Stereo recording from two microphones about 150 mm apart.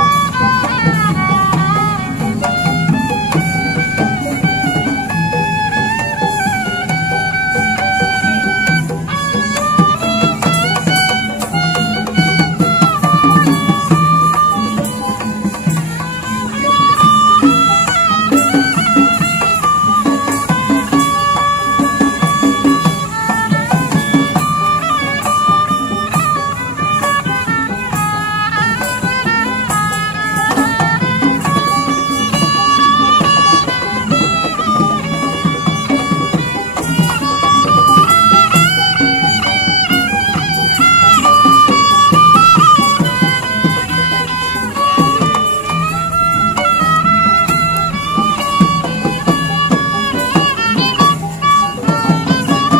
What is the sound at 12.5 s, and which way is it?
Music, 30° left (ahead or behind).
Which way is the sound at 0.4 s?
35° left (ahead or behind).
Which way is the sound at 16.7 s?
40° left (ahead or behind).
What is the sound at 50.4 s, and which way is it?
Music, 55° left (ahead or behind).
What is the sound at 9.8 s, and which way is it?
Music, 30° left (ahead or behind).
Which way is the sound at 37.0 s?
55° left (ahead or behind).